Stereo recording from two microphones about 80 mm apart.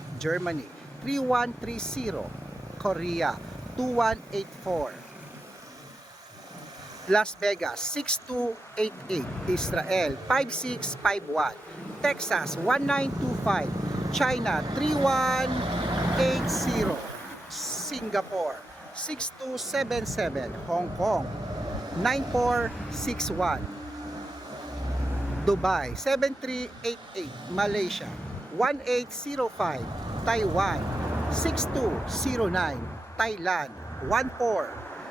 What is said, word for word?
Germany. three one three zero, Korea. two one eight four. Las Vegas. six two eight eight, Israel. five six five one. Texas. one nine two five. China. three one eight zero. Singapore. six two seven seven. Hong Kong. nine four six one. Dubai. seven three eight eight. Malaysia. one eight zero five. Taiwan. six two zero nine. Thailand. one four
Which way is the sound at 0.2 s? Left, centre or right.
Centre.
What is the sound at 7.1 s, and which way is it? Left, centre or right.
Speech, centre.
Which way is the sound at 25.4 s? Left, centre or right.
Centre.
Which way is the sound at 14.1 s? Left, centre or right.
Centre.